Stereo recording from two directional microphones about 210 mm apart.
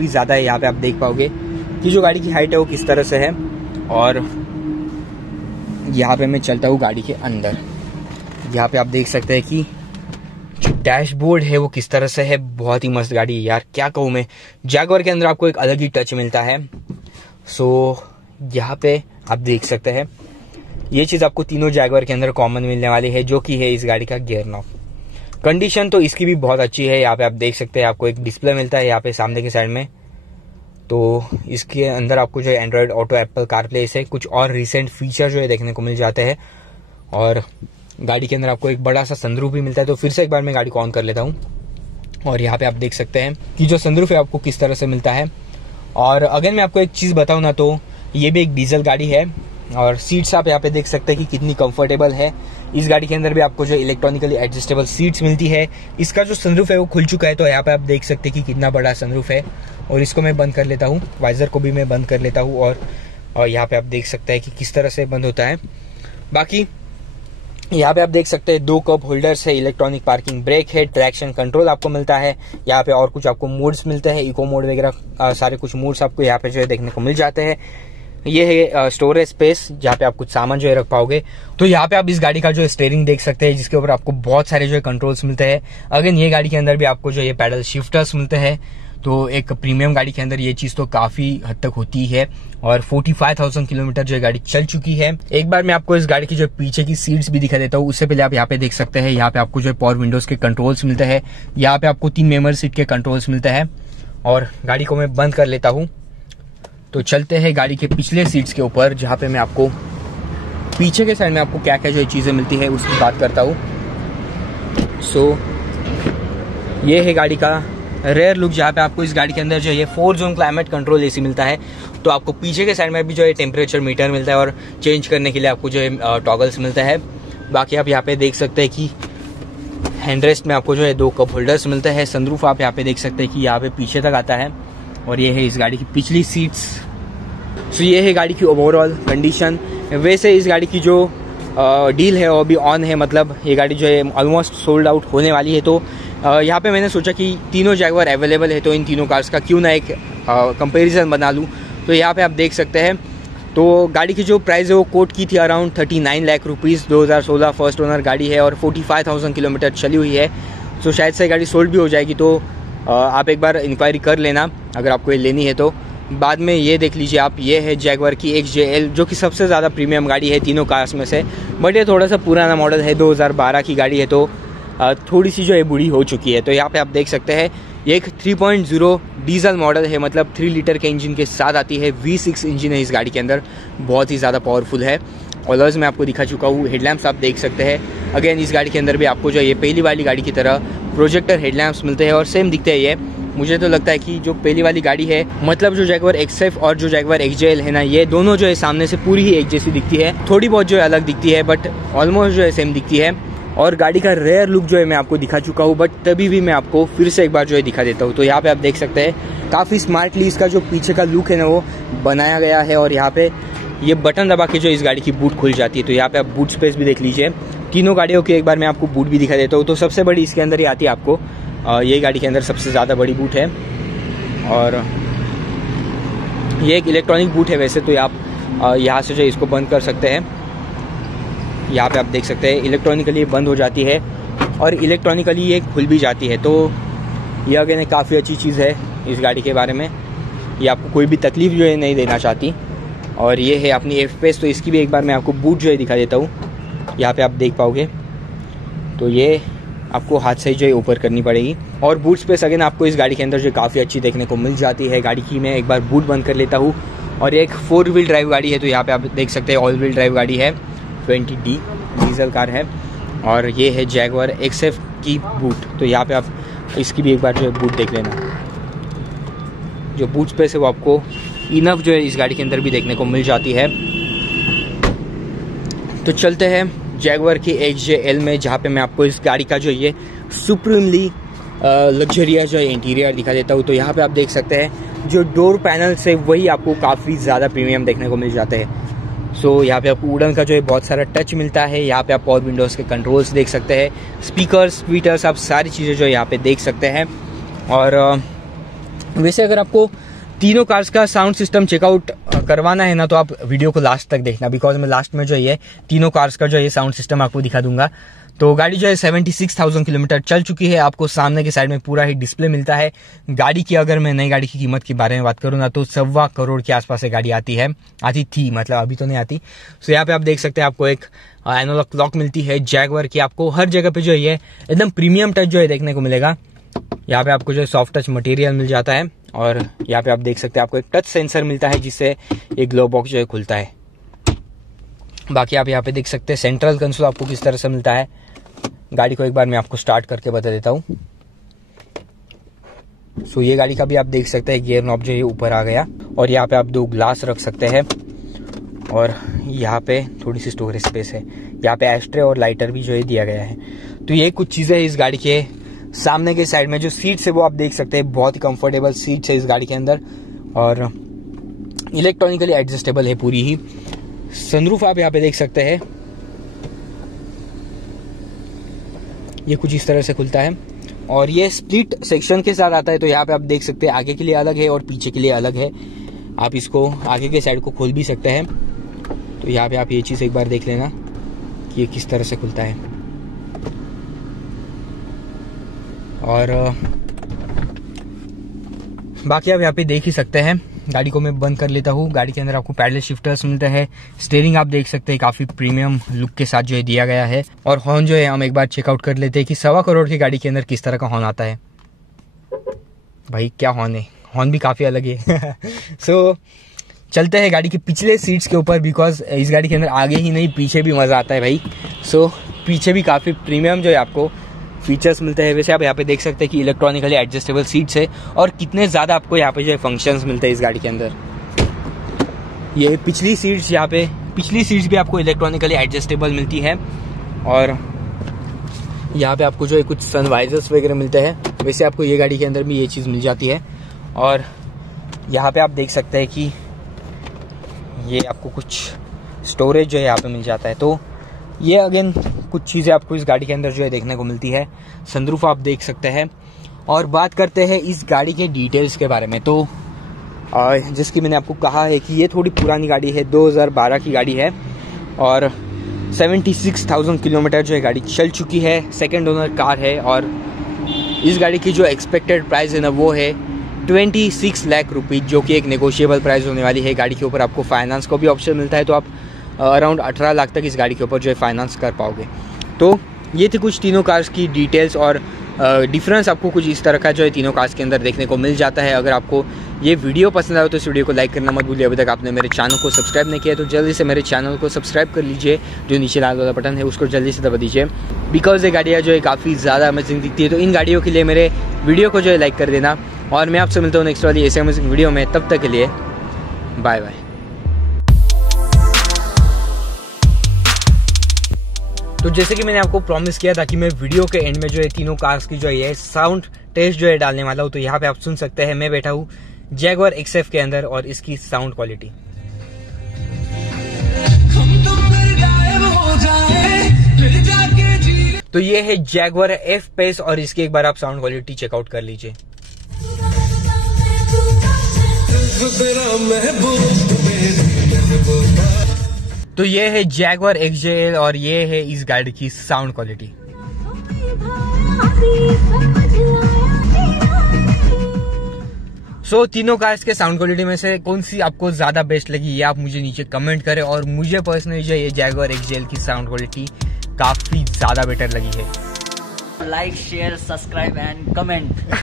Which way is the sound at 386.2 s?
35° left (ahead or behind).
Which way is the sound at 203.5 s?
10° right (ahead or behind).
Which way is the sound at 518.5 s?
5° left (ahead or behind).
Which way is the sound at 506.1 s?
10° left (ahead or behind).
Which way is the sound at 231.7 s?
Centre (ahead or behind).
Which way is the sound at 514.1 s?
45° right (ahead or behind).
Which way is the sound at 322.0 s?
Centre (ahead or behind).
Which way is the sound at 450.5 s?
10° left (ahead or behind).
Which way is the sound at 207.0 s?
Centre (ahead or behind).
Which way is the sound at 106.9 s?
Centre (ahead or behind).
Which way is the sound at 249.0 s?
Centre (ahead or behind).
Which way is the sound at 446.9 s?
15° left (ahead or behind).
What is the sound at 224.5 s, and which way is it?
Speech, 10° left (ahead or behind).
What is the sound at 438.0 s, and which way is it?
Speech, centre (ahead or behind).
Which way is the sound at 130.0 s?
Centre (ahead or behind).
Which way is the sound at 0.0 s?
10° right (ahead or behind).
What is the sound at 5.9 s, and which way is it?
Speech, 15° right (ahead or behind).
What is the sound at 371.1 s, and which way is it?
Speech, 30° left (ahead or behind).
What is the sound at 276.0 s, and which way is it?
Speech, 5° left (ahead or behind).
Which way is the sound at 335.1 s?
Centre (ahead or behind).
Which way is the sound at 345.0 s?
10° left (ahead or behind).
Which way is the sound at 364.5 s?
40° left (ahead or behind).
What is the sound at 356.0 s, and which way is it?
Speech, 15° left (ahead or behind).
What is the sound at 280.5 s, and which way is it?
Speech, 15° right (ahead or behind).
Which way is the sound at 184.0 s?
Centre (ahead or behind).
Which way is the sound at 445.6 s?
30° left (ahead or behind).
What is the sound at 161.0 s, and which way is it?
Speech, 5° left (ahead or behind).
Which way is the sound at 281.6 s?
30° right (ahead or behind).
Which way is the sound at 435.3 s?
15° left (ahead or behind).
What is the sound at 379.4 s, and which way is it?
Speech, 35° left (ahead or behind).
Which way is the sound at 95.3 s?
10° right (ahead or behind).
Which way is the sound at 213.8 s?
Centre (ahead or behind).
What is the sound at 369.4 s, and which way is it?
Speech, 45° left (ahead or behind).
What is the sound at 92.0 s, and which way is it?
Speech, centre (ahead or behind).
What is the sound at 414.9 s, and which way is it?
Speech, 10° right (ahead or behind).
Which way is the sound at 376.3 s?
35° left (ahead or behind).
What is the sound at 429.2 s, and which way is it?
Speech, 25° right (ahead or behind).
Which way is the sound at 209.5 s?
15° right (ahead or behind).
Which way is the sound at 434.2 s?
Centre (ahead or behind).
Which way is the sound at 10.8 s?
10° right (ahead or behind).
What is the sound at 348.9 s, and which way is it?
Speech, 10° left (ahead or behind).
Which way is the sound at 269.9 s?
Centre (ahead or behind).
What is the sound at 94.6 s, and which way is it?
Speech, 25° left (ahead or behind).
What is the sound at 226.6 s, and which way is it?
A man's voice, centre (ahead or behind).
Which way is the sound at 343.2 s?
15° left (ahead or behind).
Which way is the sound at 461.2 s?
5° left (ahead or behind).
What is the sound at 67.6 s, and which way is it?
Speech, 20° left (ahead or behind).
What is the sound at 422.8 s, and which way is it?
Speech, 20° right (ahead or behind).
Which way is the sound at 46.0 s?
20° left (ahead or behind).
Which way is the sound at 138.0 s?
5° right (ahead or behind).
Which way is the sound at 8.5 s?
15° right (ahead or behind).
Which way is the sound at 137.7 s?
5° right (ahead or behind).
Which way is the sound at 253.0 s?
Centre (ahead or behind).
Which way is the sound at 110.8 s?
15° right (ahead or behind).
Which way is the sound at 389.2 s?
15° left (ahead or behind).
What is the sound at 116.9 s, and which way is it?
A man's voice, 5° right (ahead or behind).